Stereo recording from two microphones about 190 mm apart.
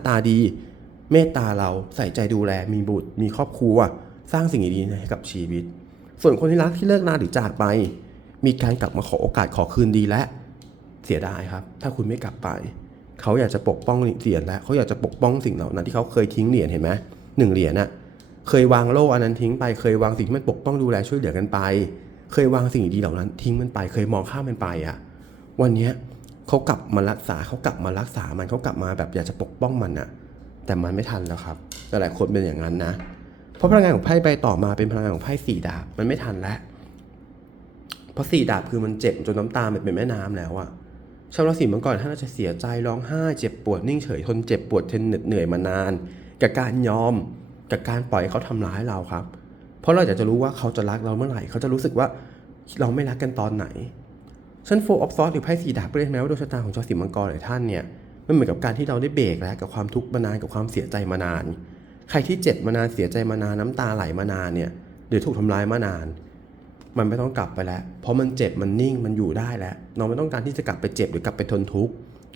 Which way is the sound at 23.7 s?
10° right (ahead or behind).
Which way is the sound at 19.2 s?
15° right (ahead or behind).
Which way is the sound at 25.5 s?
20° right (ahead or behind).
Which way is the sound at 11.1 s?
10° right (ahead or behind).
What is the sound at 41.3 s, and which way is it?
Speech, centre (ahead or behind).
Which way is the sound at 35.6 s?
5° right (ahead or behind).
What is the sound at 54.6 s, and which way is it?
A man's voice, 10° right (ahead or behind).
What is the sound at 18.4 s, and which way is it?
Speech, 25° right (ahead or behind).